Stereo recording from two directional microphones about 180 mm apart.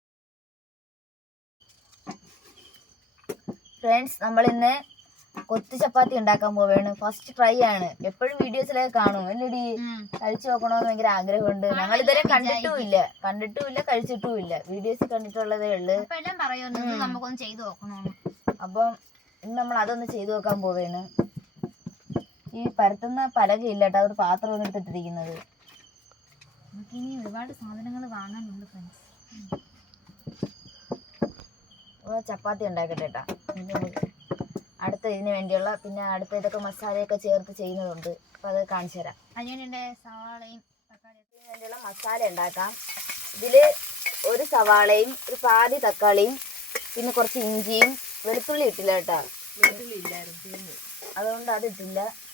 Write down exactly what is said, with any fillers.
Friends, നമ്മൾ ഇന്ന് കൊത്തു ചപ്പാത്തി ഉണ്ടാക്കാൻ പോവുകയാണ്. ഫസ്റ്റ് ട്രൈ ആണ്. എപ്പോഴും വീഡിയോസിലൊക്കെ കാണും, എന്നടി കഴിച്ചു നോക്കണമെന്ന് ഭയങ്കര ആഗ്രഹമുണ്ട്. ഞങ്ങൾ ഇതുവരെ കണ്ടിട്ടുമില്ല കണ്ടിട്ടുമില്ല കഴിച്ചിട്ടുമില്ല വീഡിയോസ് കണ്ടിട്ടുള്ളതേ ഉള്ളു. നമുക്കൊന്ന് ചെയ്തു നോക്കണം. അപ്പം ഇന്ന് നമ്മൾ അതൊന്ന് ചെയ്തു നോക്കാൻ പോവുകയാണ്. ഈ പരത്തുന്ന പലകയില്ല കേട്ടോ, അതൊരു പാത്രം ഒന്ന് എടുത്തിട്ടിരിക്കുന്നത്. നമുക്കിനി ഒരുപാട് സാധനങ്ങൾ വാങ്ങാനുണ്ട് ഫ്രണ്ട്സ്. ചപ്പാത്തി ഉണ്ടാക്കട്ടെ കേട്ടാ. അടുത്ത ഇതിന് വേണ്ടിയുള്ള പിന്നെ അടുത്ത ഇതൊക്കെ മസാലയൊക്കെ ചേർത്ത് ചെയ്യുന്നതുണ്ട്. അപ്പം അത് കാണിച്ചു തരാം. അതിനുവേണ്ടി സവാളയും തക്കാളിയും വേണ്ടിയുള്ള മസാല ഉണ്ടാക്കാം. ഇതിൽ ഒരു സവാളയും ഒരു പാതി തക്കാളിയും പിന്നെ കുറച്ച് ഇഞ്ചിയും വെളുത്തുള്ളി ഇട്ടില്ല കേട്ടോ. വെളുത്തുള്ളി ഇല്ലായിരുന്നു, അതുകൊണ്ട് അത് ഇട്ടില്ല.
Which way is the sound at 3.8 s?
10° left (ahead or behind).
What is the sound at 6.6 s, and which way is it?
A woman's voice, 20° left (ahead or behind).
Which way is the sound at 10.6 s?
10° left (ahead or behind).